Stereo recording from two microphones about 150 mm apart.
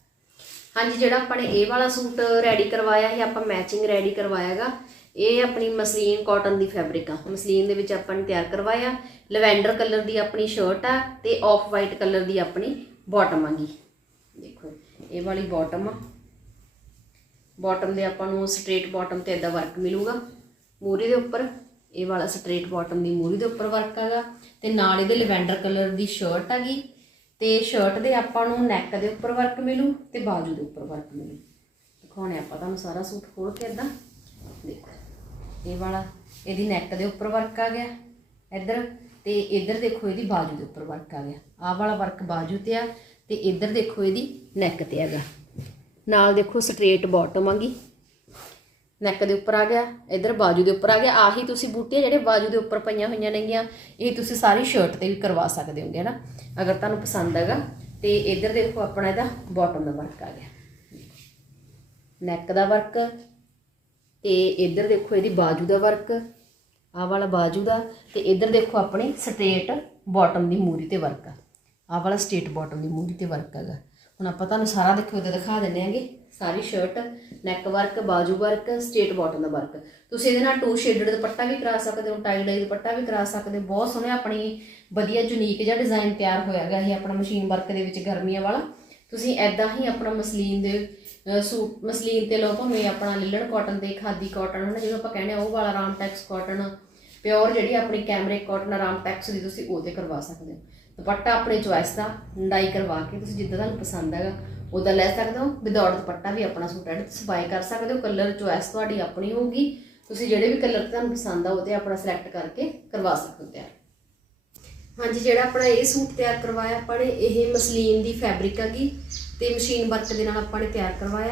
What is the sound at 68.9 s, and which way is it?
A woman's voice, 20° left (ahead or behind).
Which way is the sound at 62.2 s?
25° left (ahead or behind).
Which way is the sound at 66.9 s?
35° left (ahead or behind).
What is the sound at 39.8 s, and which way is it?
A woman's voice, 20° left (ahead or behind).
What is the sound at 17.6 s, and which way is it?
A woman's voice, 5° left (ahead or behind).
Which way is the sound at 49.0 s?
25° left (ahead or behind).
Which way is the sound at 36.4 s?
15° left (ahead or behind).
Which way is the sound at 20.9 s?
5° left (ahead or behind).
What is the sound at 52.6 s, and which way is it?
A woman's voice, 10° left (ahead or behind).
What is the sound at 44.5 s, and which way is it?
Speech, 55° left (ahead or behind).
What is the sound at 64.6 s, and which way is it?
A woman's voice, 90° left.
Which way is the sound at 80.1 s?
25° left (ahead or behind).